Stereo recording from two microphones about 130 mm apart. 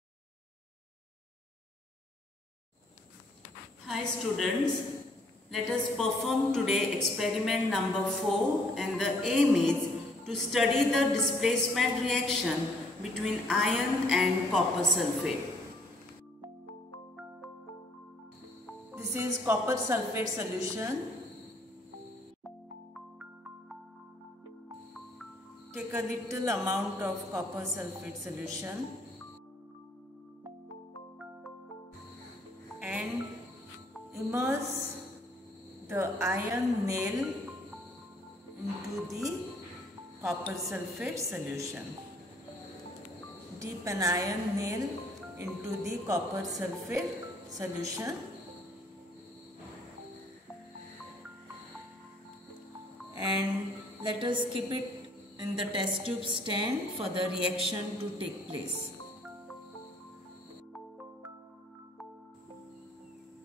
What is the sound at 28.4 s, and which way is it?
Speech, 25° right (ahead or behind).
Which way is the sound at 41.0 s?
20° right (ahead or behind).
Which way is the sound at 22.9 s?
5° right (ahead or behind).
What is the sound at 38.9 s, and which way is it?
Music, centre (ahead or behind).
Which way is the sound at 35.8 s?
20° right (ahead or behind).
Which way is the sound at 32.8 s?
15° right (ahead or behind).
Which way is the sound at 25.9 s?
20° right (ahead or behind).